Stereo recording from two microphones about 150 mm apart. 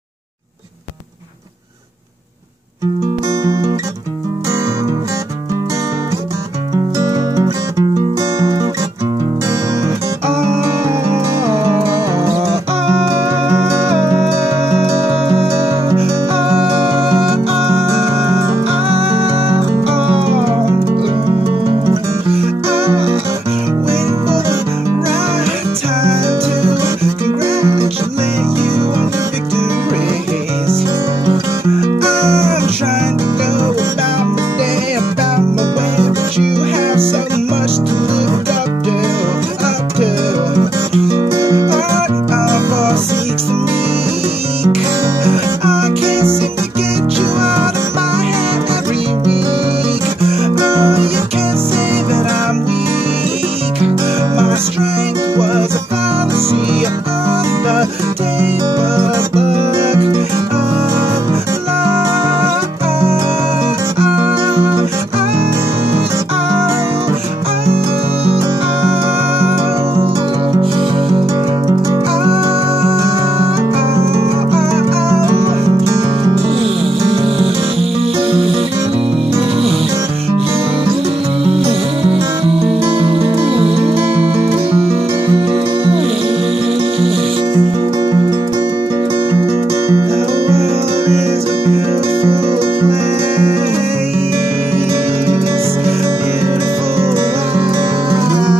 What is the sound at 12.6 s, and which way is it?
Music, 40° right (ahead or behind).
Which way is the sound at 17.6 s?
20° right (ahead or behind).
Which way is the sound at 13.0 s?
15° right (ahead or behind).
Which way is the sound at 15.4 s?
15° right (ahead or behind).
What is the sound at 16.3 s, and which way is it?
Music, 40° right (ahead or behind).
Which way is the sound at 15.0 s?
40° right (ahead or behind).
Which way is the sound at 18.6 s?
40° right (ahead or behind).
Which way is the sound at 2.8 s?
25° right (ahead or behind).